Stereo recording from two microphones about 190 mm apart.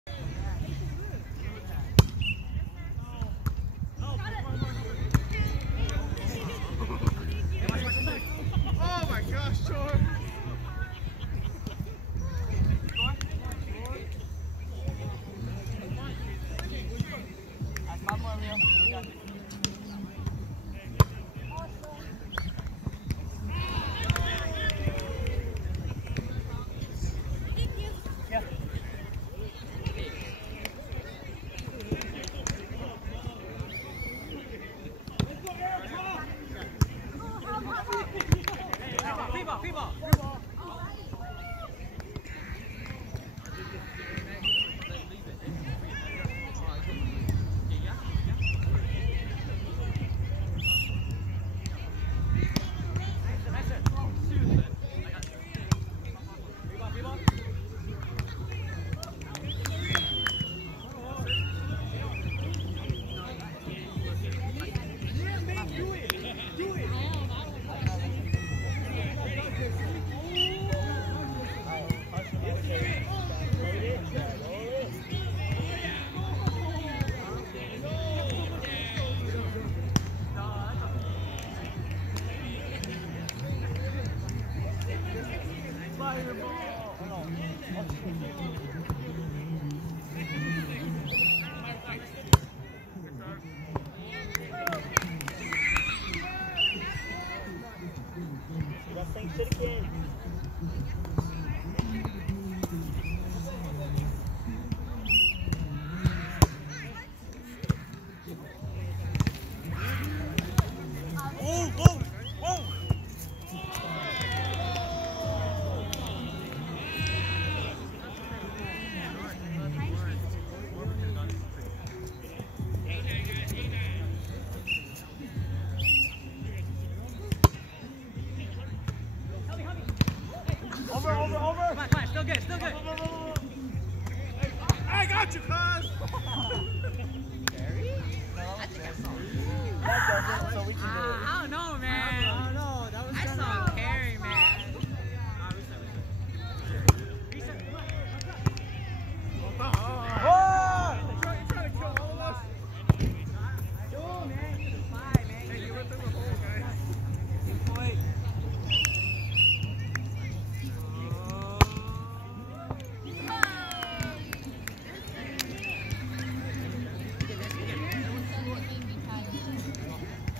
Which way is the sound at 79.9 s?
40° left (ahead or behind).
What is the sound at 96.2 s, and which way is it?
Basketball bounce, 45° left (ahead or behind).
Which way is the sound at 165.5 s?
40° left (ahead or behind).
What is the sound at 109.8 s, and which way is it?
Crow, 50° left (ahead or behind).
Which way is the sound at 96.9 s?
60° left (ahead or behind).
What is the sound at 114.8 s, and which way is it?
Music, 25° left (ahead or behind).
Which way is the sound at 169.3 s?
50° left (ahead or behind).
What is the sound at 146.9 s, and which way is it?
Basketball bounce, 35° right (ahead or behind).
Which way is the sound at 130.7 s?
10° left (ahead or behind).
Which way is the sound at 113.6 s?
40° left (ahead or behind).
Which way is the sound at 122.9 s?
45° left (ahead or behind).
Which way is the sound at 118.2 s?
45° left (ahead or behind).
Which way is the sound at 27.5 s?
45° left (ahead or behind).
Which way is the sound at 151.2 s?
10° left (ahead or behind).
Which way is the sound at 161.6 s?
5° right (ahead or behind).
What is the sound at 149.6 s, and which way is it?
Basketball bounce, 10° left (ahead or behind).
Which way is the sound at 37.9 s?
35° left (ahead or behind).